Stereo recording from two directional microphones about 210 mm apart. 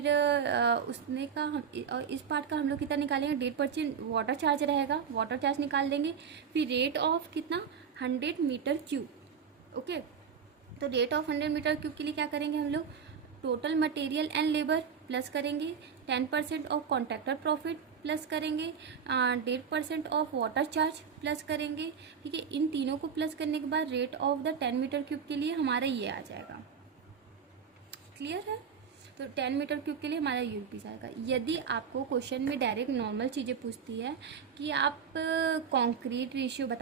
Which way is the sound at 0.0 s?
55° right (ahead or behind).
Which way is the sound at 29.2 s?
55° right (ahead or behind).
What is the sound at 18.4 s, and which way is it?
A woman's voice, 55° right (ahead or behind).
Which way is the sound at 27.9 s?
55° right (ahead or behind).